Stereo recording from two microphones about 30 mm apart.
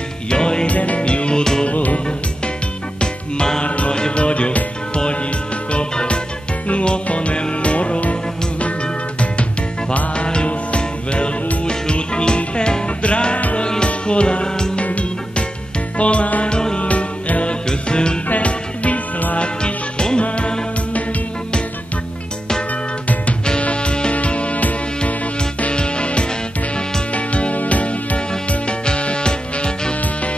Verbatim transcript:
Jaj, de jó dolog, már nagy vagyok, fagyit kapok, apa nem morog. Fájó szívvel búcsút intek, drága iskolám, tanáraim elköszöntek, viszlát iskolám.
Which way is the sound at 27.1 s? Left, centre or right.
Left.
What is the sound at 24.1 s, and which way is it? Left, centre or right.
Music, left.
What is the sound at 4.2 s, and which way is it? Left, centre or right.
Music, left.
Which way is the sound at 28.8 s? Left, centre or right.
Left.